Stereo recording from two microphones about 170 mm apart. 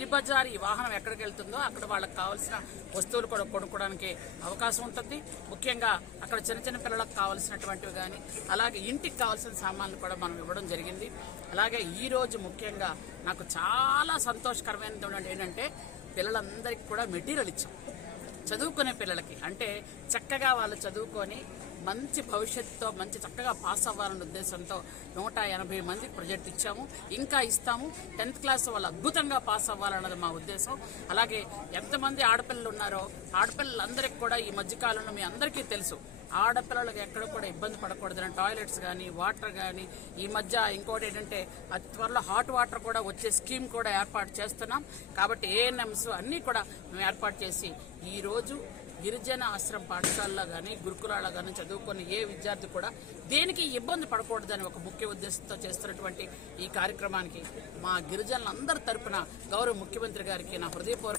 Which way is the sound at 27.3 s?
20° left (ahead or behind).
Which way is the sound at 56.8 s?
25° left (ahead or behind).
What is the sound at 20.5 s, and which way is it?
Speech, 15° left (ahead or behind).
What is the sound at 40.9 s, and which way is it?
A man's voice, 15° left (ahead or behind).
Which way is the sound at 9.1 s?
20° left (ahead or behind).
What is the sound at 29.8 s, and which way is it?
Speech, 15° left (ahead or behind).